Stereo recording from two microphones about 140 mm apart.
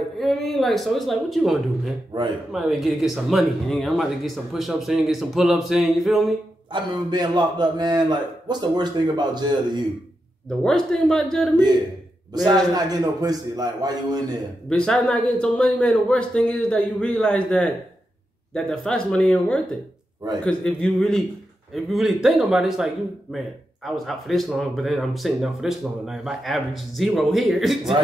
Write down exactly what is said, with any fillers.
You know what I mean? Like, so it's like, what you gonna do, man? Right. I might get get some money. I might get some push-ups in, get some pull-ups in. You feel me? I remember being locked up, man. Like, what's the worst thing about jail to you? The worst thing about jail to me? Yeah. Besides man, not getting no pussy, like, why you in there? Besides not getting some money, man, the worst thing is that you realize that that the fast money ain't worth it. Right. Because if you really, if you really think about it, it's like, you, man, I was out for this long, but then I'm sitting down for this long. Like, if I average zero here. Right.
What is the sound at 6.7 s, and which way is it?
A man's voice, 30° right (ahead or behind).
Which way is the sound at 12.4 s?
25° right (ahead or behind).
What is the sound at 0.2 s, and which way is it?
A woman's voice, centre (ahead or behind).